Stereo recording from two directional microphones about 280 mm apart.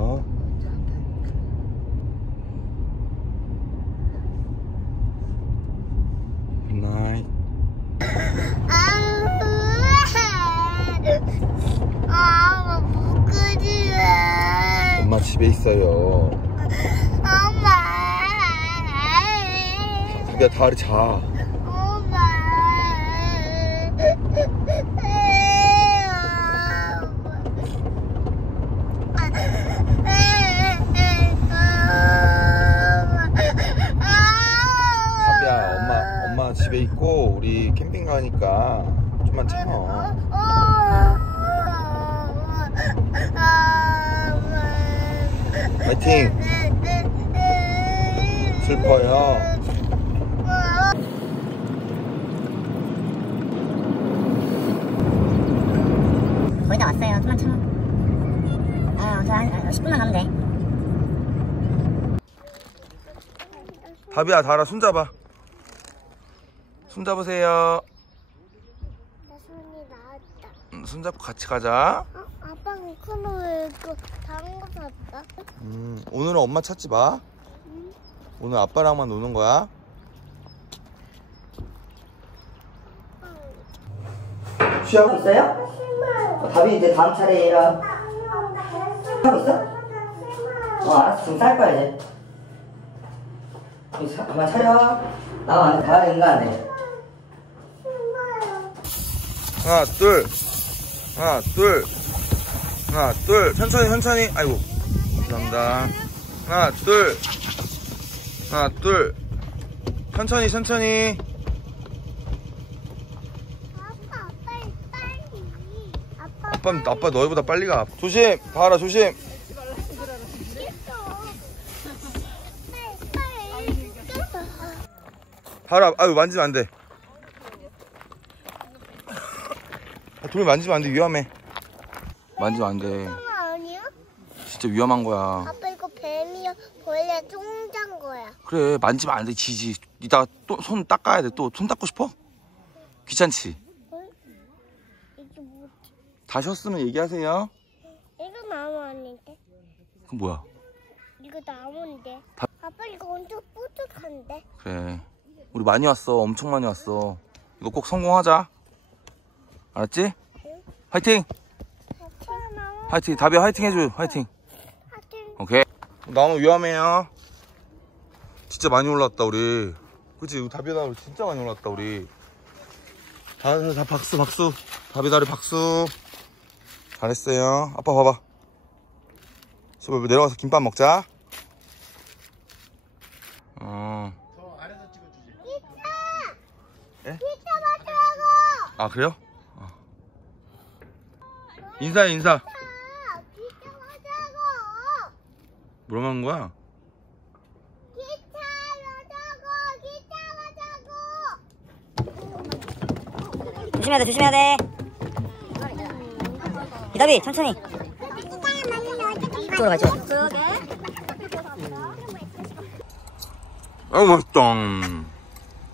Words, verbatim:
Night. 아, 못 그려. 엄마 집에 있어요. 엄마. 자기야, 다리 자. 엄마. 자기야, 엄마, 엄마 집에 있고 우리 캠핑 가니까 좀만 참아. 파이팅! 슬퍼요. 거의 다 왔어요. 좀만 참아. 어, 저 한 십 분만 가면 돼. 다비야, 다라 손잡아. 손잡으세요. 나 손이 나왔다. 손잡고 같이 가자. 어? 아빠는 큰 왜 또 다른 거 샀다? 음, 오늘은 엄마 찾지 마. 응? 오늘 아빠랑만 노는 거야. 쉬하고 있어요? 어, 답이 이제 다음 차례라. 하고 있어? 어, 알았어. 지금 쌀 거야 이제. 그만 차려. 나와 안 돼. 가야 되는 거 안 돼. 하나 둘 하나 둘 하나 둘 천천히 천천히. 아이고 감사합니다. 하나 둘 하나 둘 천천히 천천히. 아빠 빨리 빨리. 아빠 아빠, 아빠 너희보다 빨리 가. 조심. 봐라 조심. 봐라. 아유 만지면 안 돼. 돌 만지면 안 돼. 위험해. 만지면 안 돼. 아니야? 진짜 위험한 거야. 아빠 이거 뱀이야. 벌레 쫑잔 거야. 그래 만지면 안 돼. 지지. 이따가 또 손 닦아야 돼. 또 손 닦고 싶어? 귀찮지? 응? 이게 뭐지? 다 쉬었으면 얘기하세요. 이거 나무 아닌데? 그건 뭐야? 이거 나무인데. 다... 아빠 이거 엄청 뾰족한데? 그래. 우리 많이 왔어. 엄청 많이 왔어. 이거 꼭 성공하자. 알았지? 응? 화이팅! 화이팅! 화이팅! 다비야 화이팅 해줘. 화이팅! 화이팅! 오케이. 나무 위험해요. 진짜 많이 올라왔다 우리. 그치? 다비야 나무 진짜 많이 올라왔다 우리. 다, 다, 다 박수 박수. 다비야 다리 박수. 잘했어요. 아빠 봐봐. 저 내려가서 김밥 먹자. 어. 저 아래서 찍어주지. 피자! 예? 피자 마시라고! 아 그래요? 어. 인사 인사. 피자 마시라고! 뭐라고 하는 거야? 피자 마시라고! 피자 마시라고! 조심해야 돼 조심해야 돼. 이다비 천천히. 이쪽으로 가죠. 아우 맛있다.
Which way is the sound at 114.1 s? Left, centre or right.
Centre.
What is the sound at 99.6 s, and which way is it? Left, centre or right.
Speech, centre.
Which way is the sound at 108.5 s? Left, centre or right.
Centre.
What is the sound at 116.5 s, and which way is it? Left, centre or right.
Speech, centre.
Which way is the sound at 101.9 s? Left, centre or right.
Centre.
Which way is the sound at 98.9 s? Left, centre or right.
Centre.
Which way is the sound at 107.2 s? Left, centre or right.
Right.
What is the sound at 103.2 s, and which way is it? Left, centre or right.
Speech, centre.